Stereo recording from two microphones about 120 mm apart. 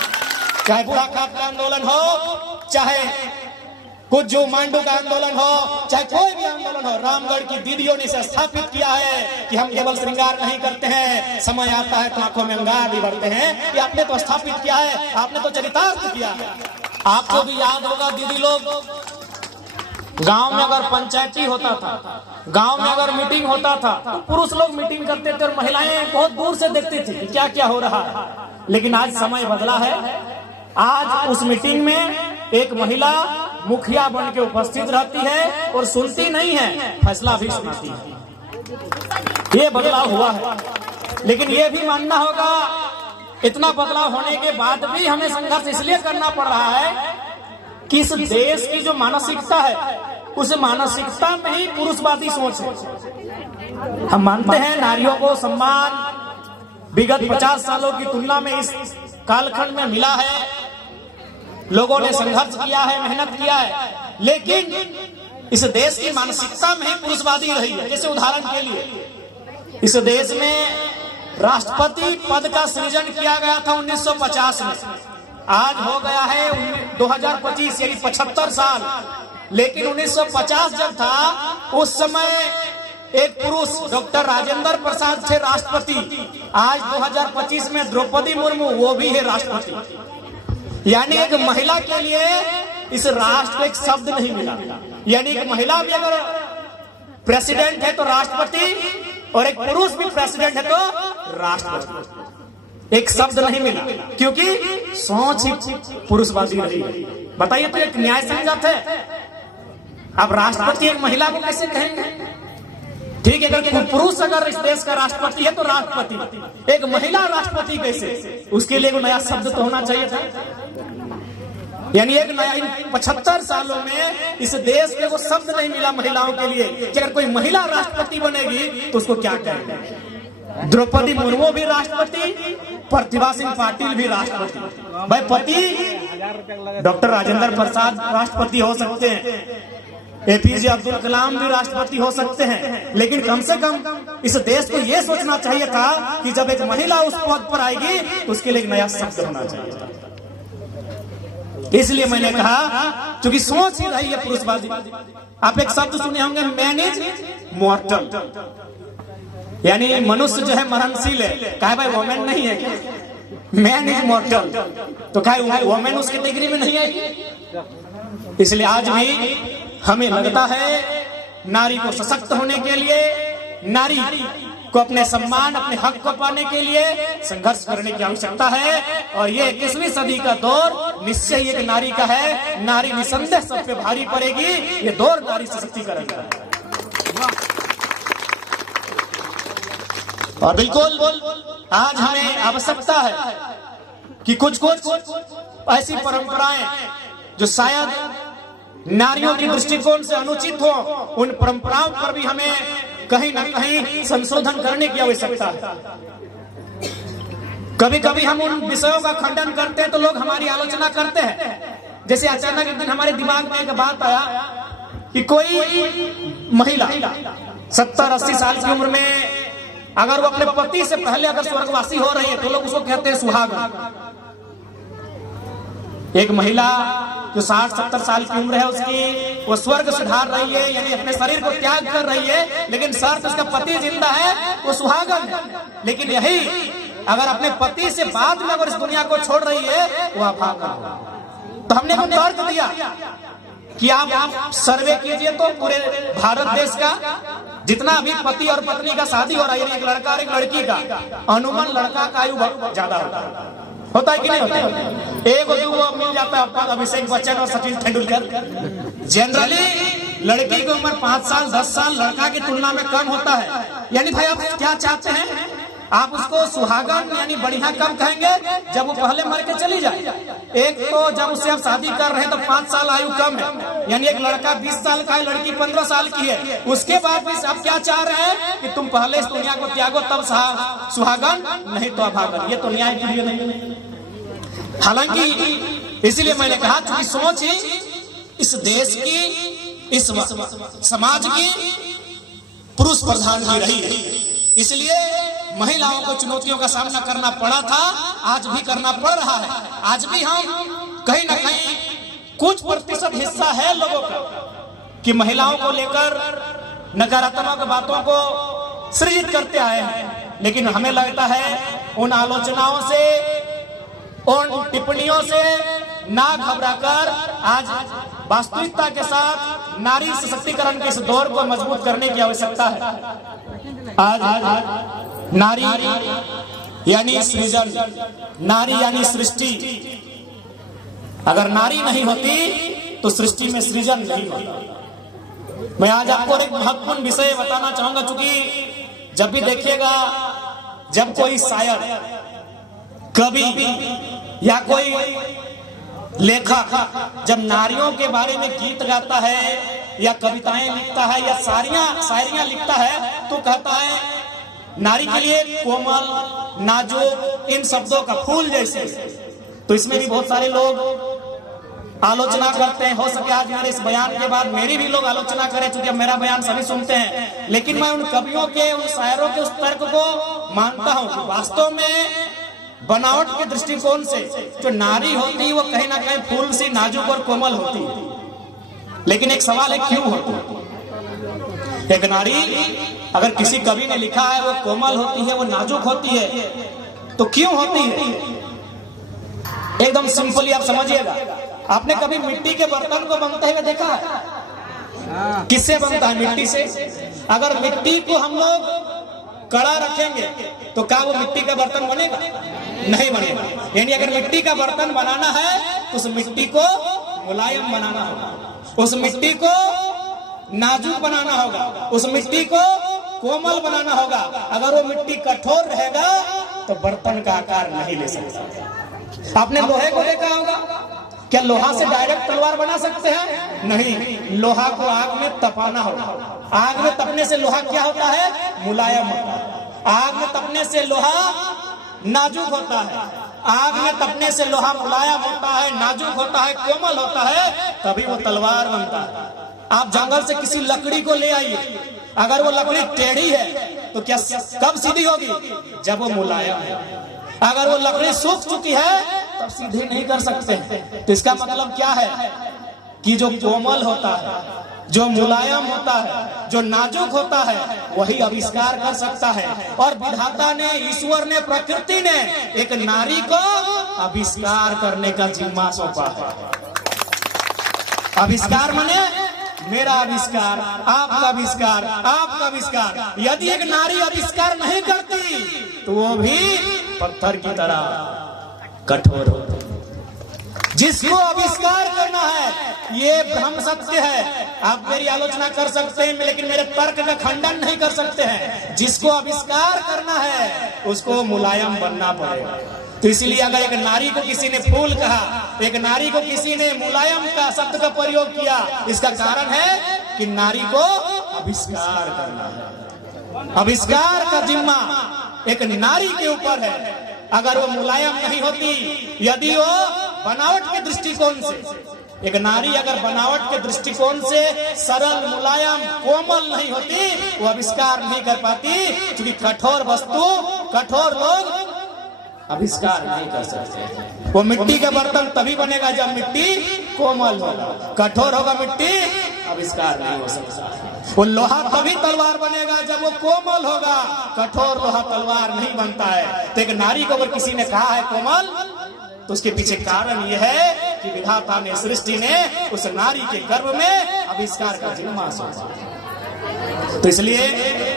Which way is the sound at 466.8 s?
Centre (ahead or behind).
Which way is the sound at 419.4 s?
30° right (ahead or behind).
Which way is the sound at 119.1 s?
25° right (ahead or behind).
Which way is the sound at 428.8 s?
30° right (ahead or behind).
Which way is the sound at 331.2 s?
35° right (ahead or behind).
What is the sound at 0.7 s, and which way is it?
A man's voice, 30° right (ahead or behind).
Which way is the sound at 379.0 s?
30° right (ahead or behind).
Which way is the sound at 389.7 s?
30° right (ahead or behind).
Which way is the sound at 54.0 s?
25° right (ahead or behind).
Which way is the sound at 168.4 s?
25° right (ahead or behind).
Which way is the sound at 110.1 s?
25° right (ahead or behind).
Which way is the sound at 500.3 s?
30° right (ahead or behind).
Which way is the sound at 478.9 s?
30° right (ahead or behind).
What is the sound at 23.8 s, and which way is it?
A woman's voice, 25° right (ahead or behind).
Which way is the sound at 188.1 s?
10° left (ahead or behind).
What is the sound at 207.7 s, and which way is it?
A man's voice, 25° right (ahead or behind).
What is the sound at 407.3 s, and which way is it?
A man's voice, 35° right (ahead or behind).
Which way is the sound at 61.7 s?
25° right (ahead or behind).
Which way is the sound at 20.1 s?
30° right (ahead or behind).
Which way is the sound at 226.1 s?
25° right (ahead or behind).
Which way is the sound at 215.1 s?
25° right (ahead or behind).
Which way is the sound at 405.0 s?
30° right (ahead or behind).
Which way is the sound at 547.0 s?
30° right (ahead or behind).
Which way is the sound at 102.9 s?
25° right (ahead or behind).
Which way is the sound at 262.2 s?
25° right (ahead or behind).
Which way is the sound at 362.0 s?
35° right (ahead or behind).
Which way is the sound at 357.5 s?
30° right (ahead or behind).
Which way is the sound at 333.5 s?
35° right (ahead or behind).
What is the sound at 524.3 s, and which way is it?
A man's voice, 30° right (ahead or behind).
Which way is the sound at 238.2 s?
25° right (ahead or behind).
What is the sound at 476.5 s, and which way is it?
Speech, 30° right (ahead or behind).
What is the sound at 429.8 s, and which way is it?
A man's voice, 30° right (ahead or behind).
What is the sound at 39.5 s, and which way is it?
Speech, 25° right (ahead or behind).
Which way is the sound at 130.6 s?
25° right (ahead or behind).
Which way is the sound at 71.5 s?
25° right (ahead or behind).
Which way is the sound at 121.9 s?
30° right (ahead or behind).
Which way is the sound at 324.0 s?
30° right (ahead or behind).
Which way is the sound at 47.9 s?
25° right (ahead or behind).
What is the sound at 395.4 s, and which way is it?
A man's voice, 30° right (ahead or behind).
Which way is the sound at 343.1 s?
30° right (ahead or behind).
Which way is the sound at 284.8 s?
25° right (ahead or behind).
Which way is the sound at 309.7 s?
30° right (ahead or behind).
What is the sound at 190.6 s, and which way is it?
A man's voice, 25° right (ahead or behind).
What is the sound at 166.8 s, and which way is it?
Music, 25° right (ahead or behind).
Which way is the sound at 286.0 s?
25° right (ahead or behind).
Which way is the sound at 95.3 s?
25° right (ahead or behind).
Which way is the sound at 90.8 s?
25° right (ahead or behind).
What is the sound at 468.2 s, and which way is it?
A man's voice, 30° right (ahead or behind).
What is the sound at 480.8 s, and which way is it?
A man's voice, 30° right (ahead or behind).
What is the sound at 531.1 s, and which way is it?
A man's voice, 30° right (ahead or behind).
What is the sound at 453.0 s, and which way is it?
A man's voice, 30° right (ahead or behind).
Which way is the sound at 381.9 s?
30° right (ahead or behind).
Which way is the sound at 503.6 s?
30° right (ahead or behind).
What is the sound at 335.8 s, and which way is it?
A man's voice, 40° right (ahead or behind).